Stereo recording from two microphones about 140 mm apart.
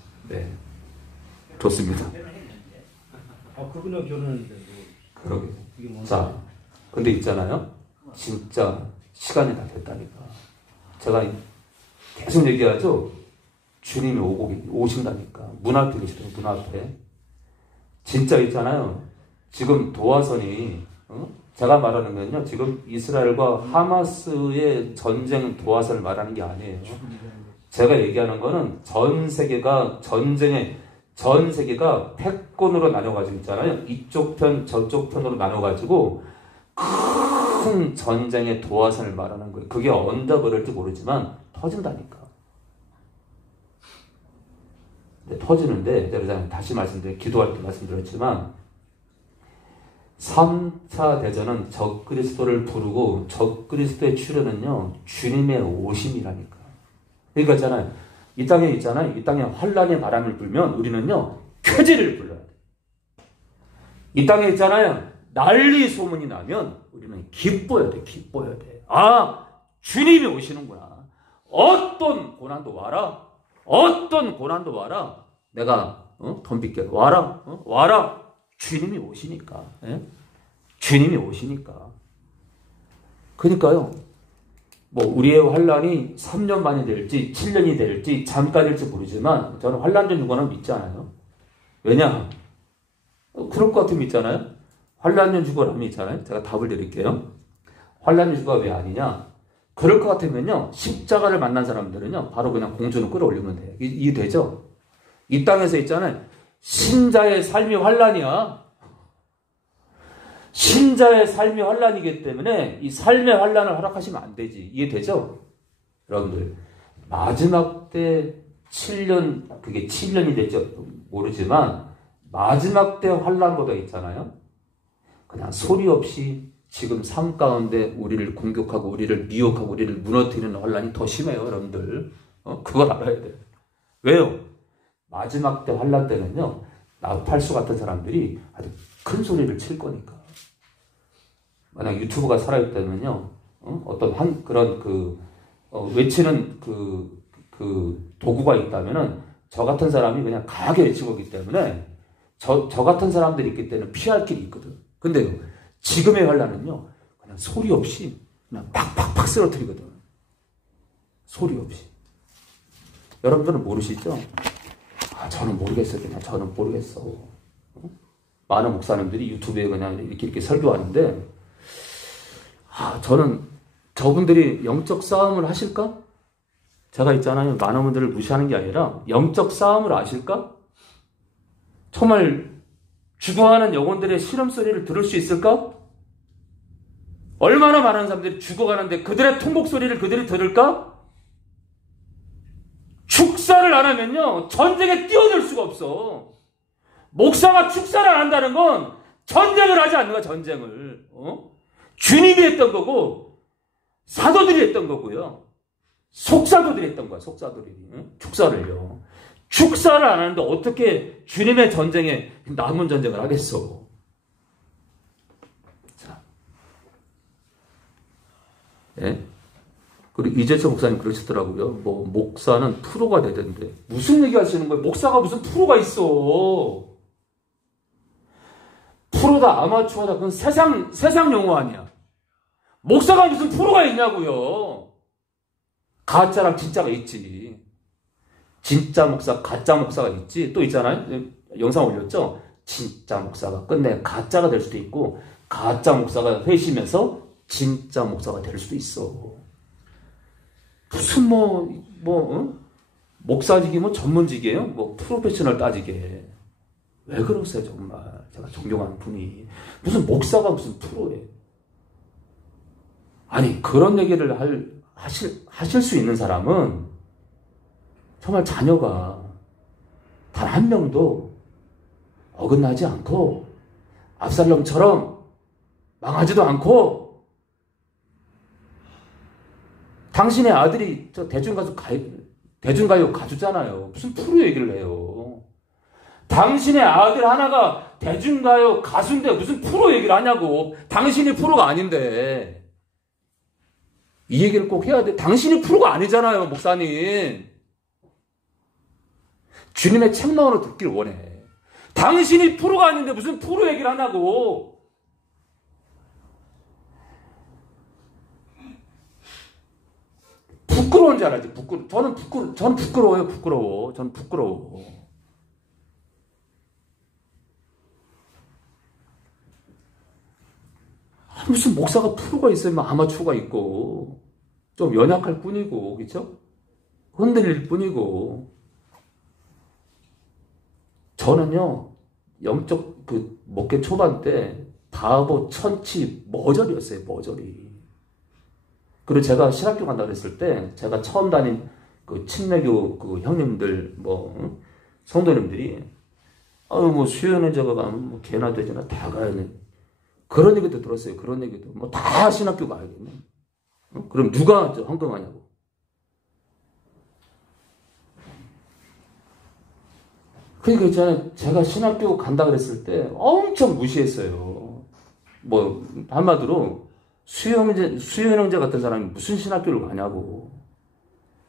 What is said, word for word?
네, 좋습니다. 아, 그분하고 결혼했는데. 그러게. 자, 근데 있잖아요. 진짜 시간이 다 됐다니까. 제가 계속 얘기하죠. 주님이 오고 오신다니까. 문 앞에 계시더라고요. 문 앞에. 진짜 있잖아요. 지금 도화선이 어? 제가 말하는 건요. 지금 이스라엘과 하마스의 전쟁 도화선을 말하는 게 아니에요. 제가 얘기하는 거는 전 세계가 전쟁에 전 세계가 패권으로 나눠가지고 있잖아요. 이쪽 편 저쪽 편으로 나눠가지고 큰 전쟁의 도화선을 말하는 거예요. 그게 언제 그럴지 모르지만 터진다니까. 네, 터지는데 제가 다시 말씀드린 기도할 때 말씀드렸지만 삼 차 대전은 적그리스도를 부르고 적그리스도의 출현은요 주님의 오심이라니까. 그러니까 있잖아요. 이 땅에 있잖아요. 이 땅에 환란의 바람을 불면 우리는요 표지를 불러야 돼. 이 땅에 있잖아요. 난리 소문이 나면 우리는 기뻐야 돼. 기뻐야 돼. 아, 주님이 오시는구나. 어떤 고난도 와라. 어떤 고난도 와라. 내가 어? 덤빌게. 와라. 어? 와라. 주님이 오시니까. 예? 주님이 오시니까. 그러니까요. 뭐 우리의 환란이 삼 년 만이 될지 칠 년이 될지 잠깐일지 모르지만 저는 환란전 유고는 믿지 않아요. 왜냐? 그럴 것 같으면 있잖아요. 환란전 유고라면 있잖아요. 제가 답을 드릴게요. 환란전 유고가 왜 아니냐? 그럴 것 같으면요. 십자가를 만난 사람들은요. 바로 그냥 공주는 끌어올리면 돼요. 이해되죠? 이 땅에서 있잖아요. 신자의 삶이 환란이야. 신자의 삶이 환란이기 때문에 이 삶의 환란을 허락하시면 안 되지. 이해되죠? 여러분들 마지막 때 칠 년 그게 칠 년이 될지 모르지만 마지막 때 환란보다 있잖아요. 그냥 소리 없이 지금 삶 가운데 우리를 공격하고 우리를 미혹하고 우리를 무너뜨리는 환란이 더 심해요. 여러분들 어? 그걸 알아야 돼요. 왜요? 마지막 때 환란 때는요. 나팔수 같은 사람들이 아주 큰 소리를 칠 거니까. 만약 유튜브가 살아있다면요, 어? 어떤 한, 그런 그, 어, 외치는 그, 그 도구가 있다면은 저 같은 사람이 그냥 강하게 외치고 있기 때문에 저, 저 같은 사람들이 있기 때문에 피할 길이 있거든. 근데 지금의 환란은요, 그냥 소리 없이 그냥 팍팍팍 쓰러뜨리거든. 소리 없이. 여러분들은 모르시죠? 아, 저는 모르겠어요. 그냥 저는 모르겠어. 어? 많은 목사님들이 유튜브에 그냥 이렇게 이렇게 설교하는데, 아, 저는 저분들이 영적 싸움을 하실까? 제가 있잖아요. 많은 분들을 무시하는 게 아니라 영적 싸움을 아실까? 정말 죽어가는 영혼들의 시름소리를 들을 수 있을까? 얼마나 많은 사람들이 죽어가는데 그들의 통곡소리를 그들이 들을까? 축사를 안 하면요. 전쟁에 뛰어들 수가 없어. 목사가 축사를 한다는 건 전쟁을 하지 않는 거야, 전쟁을. 어? 주님이 했던 거고, 사도들이 했던 거고요. 속사도들이 했던 거야, 속사도들이. 응? 축사를요. 축사를 안 하는데 어떻게 주님의 전쟁에 남은 전쟁을 하겠어. 자. 예? 그리고 이재철 목사님 그러시더라고요. 뭐, 목사는 프로가 돼야 되는데. 무슨 얘기 하시는 거예요? 목사가 무슨 프로가 있어. 프로다, 아마추어다. 그건 세상, 세상 용어 아니야. 목사가 무슨 프로가 있냐고요. 가짜랑 진짜가 있지. 진짜 목사, 가짜 목사가 있지. 또 있잖아요. 영상 올렸죠? 진짜 목사가 끝내 가짜가 될 수도 있고, 가짜 목사가 회심해서 진짜 목사가 될 수도 있어. 무슨 뭐, 뭐, 어? 목사직이 뭐 전문직이에요? 뭐 프로페셔널 따지게. 왜 그러세요, 정말. 제가 존경하는 분이. 무슨 목사가 무슨 프로예요. 아니, 그런 얘기를 할, 하실, 하실 수 있는 사람은 정말 자녀가 단 한 명도 어긋나지 않고, 압살롬처럼 망하지도 않고, 당신의 아들이 저 대중가수 가요, 대중가요 가수잖아요. 무슨 프로 얘기를 해요. 당신의 아들 하나가 대중가요 가수인데 무슨 프로 얘기를 하냐고. 당신이 프로가 아닌데. 이 얘기를 꼭 해야 돼. 당신이 프로가 아니잖아요, 목사님. 주님의 책망으로 듣길 원해. 당신이 프로가 아닌데 무슨 프로 얘기를 하냐고. 부끄러운 줄 알아야지. 부끄러. 저는 부끄러. 저는 부끄러워요. 부끄러워. 저는 부끄러워. 아, 무슨 목사가 프로가 있어요? 아마추어가 있고 좀 연약할 뿐이고, 그렇죠? 흔들릴 뿐이고. 저는요 영적 그 목회 초반 때 바보, 천치, 머저리였어요. 머저리. 그리고 제가 신학교 간다고 그랬을 때, 제가 처음 다닌 그 침례교 그 형님들, 뭐, 성도님들이, 아유, 뭐, 수요일에 저거 가면 뭐, 개나 돼지나 다 가야 돼. 그런 얘기도 들었어요. 그런 얘기도. 뭐, 다 신학교 가야겠네. 어? 그럼 누가 저 헌금하냐고. 그러니까 있잖아요. 제가 신학교 간다 그랬을 때 엄청 무시했어요. 뭐, 한마디로, 수요형제, 수요형제 같은 사람이 무슨 신학교를 가냐고.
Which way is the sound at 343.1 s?
20° right (ahead or behind).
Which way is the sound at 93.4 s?
20° right (ahead or behind).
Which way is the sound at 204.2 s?
20° right (ahead or behind).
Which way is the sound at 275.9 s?
20° right (ahead or behind).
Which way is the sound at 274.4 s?
20° right (ahead or behind).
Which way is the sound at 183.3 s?
10° right (ahead or behind).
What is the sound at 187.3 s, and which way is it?
A man's voice, 15° right (ahead or behind).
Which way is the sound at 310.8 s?
25° right (ahead or behind).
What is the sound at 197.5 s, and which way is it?
A man's voice, 25° right (ahead or behind).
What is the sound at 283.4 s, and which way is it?
A man's voice, 20° right (ahead or behind).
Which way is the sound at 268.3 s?
20° right (ahead or behind).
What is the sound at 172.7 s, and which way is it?
A man's voice, 20° right (ahead or behind).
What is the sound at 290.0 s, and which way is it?
A man's voice, 15° right (ahead or behind).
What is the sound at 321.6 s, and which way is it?
Speech, 15° right (ahead or behind).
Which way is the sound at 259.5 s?
15° right (ahead or behind).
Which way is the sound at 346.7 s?
Centre (ahead or behind).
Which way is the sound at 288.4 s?
15° right (ahead or behind).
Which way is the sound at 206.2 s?
25° right (ahead or behind).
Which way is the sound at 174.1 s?
30° right (ahead or behind).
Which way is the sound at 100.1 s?
20° right (ahead or behind).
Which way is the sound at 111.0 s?
40° right (ahead or behind).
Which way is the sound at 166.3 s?
5° right (ahead or behind).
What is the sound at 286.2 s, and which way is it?
A man's voice, 20° right (ahead or behind).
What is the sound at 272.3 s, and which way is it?
Speech, 25° right (ahead or behind).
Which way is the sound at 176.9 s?
5° right (ahead or behind).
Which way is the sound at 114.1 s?
25° right (ahead or behind).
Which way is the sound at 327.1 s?
25° right (ahead or behind).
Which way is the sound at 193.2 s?
15° right (ahead or behind).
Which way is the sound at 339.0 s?
15° right (ahead or behind).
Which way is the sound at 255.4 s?
10° right (ahead or behind).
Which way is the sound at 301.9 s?
20° right (ahead or behind).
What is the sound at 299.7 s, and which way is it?
A man's voice, 25° right (ahead or behind).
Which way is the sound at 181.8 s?
10° right (ahead or behind).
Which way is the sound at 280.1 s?
20° right (ahead or behind).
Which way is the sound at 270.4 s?
20° right (ahead or behind).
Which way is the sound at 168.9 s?
25° right (ahead or behind).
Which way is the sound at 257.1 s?
15° right (ahead or behind).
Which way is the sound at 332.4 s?
20° right (ahead or behind).